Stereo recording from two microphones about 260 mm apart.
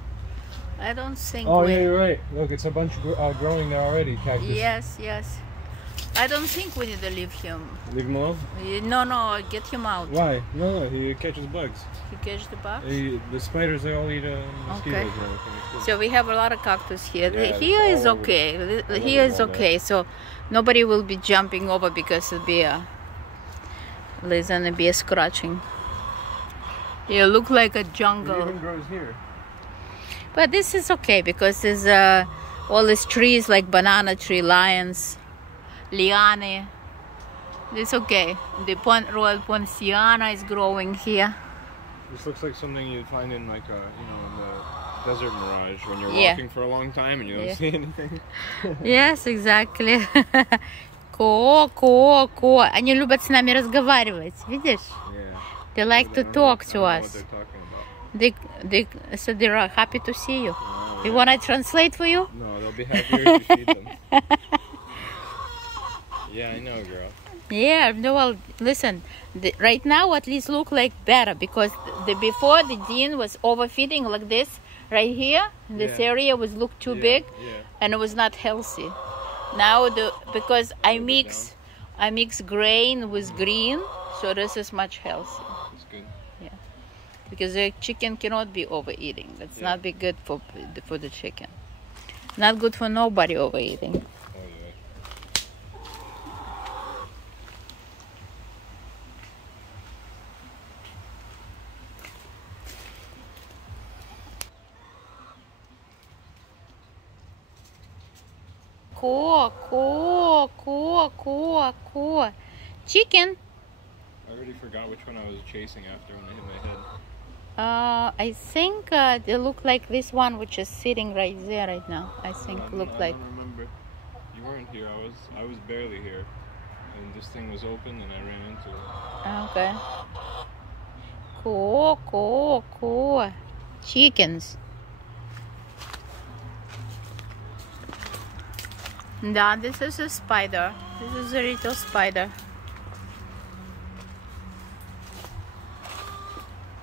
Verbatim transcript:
I don't think. Oh we... yeah, you're right. Look, it's a bunch of, uh, growing there already. Cactus. Yes, yes. I don't think we need to leave him. Leave him alone? No, no, get him out. Why? No, no, he catches bugs. He catches the bugs? He, the spiders, they all eat uh, mosquitoes. Okay. And everything. So we have a lot of cactus here. Yeah, here is okay. Here is okay. So nobody will be jumping over because it'll be a, there's gonna be a scratching. It look like a jungle. It even grows here. But this is okay because there's uh, all these trees like banana tree, lions. Liane, it's okay. The Royal Poinciana is growing here. This looks like something you'd find in like a, you know, in the desert mirage when you're yeah. walking for a long time and you don't yeah. see anything. Yes, exactly. Ко, ко, ко. Они любят с нами разговаривать, видишь? Yeah. They like they to talk know, to us. They, they, so they are happy to see you. Oh, you yeah. want to translate for you? No, they'll be happier if you feed them. Yeah, I know, girl. Yeah, no, well, listen, the, right now at least look like better because the before the Dean was overfeeding like this right here. This yeah. area was look too yeah, big, yeah. and it was not healthy. Now the because I mix, I mix grain with green, so this is much healthy. That's good. Yeah, because the chicken cannot be overeating. That's yeah. not be good for for the chicken. Not good for nobody overeating. Ко, ко, ко, ко, ко. Chicken. I already forgot which one I was chasing after when I hit my head. Uh, I think uh, they look like this one, which is sitting right there right now. I think I look like. I don't remember. You weren't here. I was. I was barely here, and this thing was open, and I ran into it. Okay. Ко, ко, ко. Chickens. Да, this is a spider. This is a little spider.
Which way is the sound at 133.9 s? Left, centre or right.
Centre.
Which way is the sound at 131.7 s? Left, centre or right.
Centre.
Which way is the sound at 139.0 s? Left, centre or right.
Centre.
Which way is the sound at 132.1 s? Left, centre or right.
Right.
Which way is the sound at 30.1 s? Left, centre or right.
Centre.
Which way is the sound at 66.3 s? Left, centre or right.
Left.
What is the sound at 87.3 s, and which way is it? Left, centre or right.
Speech, centre.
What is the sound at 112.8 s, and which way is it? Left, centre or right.
Speech, centre.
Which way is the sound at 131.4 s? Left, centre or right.
Right.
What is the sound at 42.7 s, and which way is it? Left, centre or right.
Speech, left.